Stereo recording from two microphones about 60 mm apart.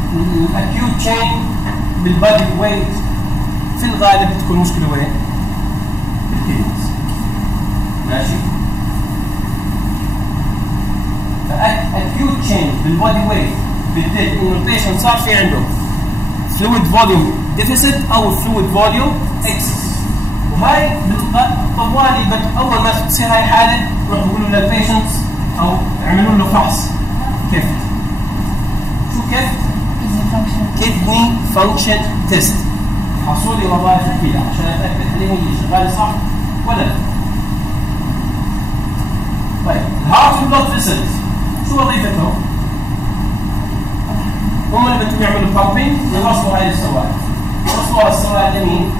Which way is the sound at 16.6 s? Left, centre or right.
Left.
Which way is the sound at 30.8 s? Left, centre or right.
Left.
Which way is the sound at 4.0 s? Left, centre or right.
Left.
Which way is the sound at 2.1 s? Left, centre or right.
Left.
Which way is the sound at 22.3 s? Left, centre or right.
Left.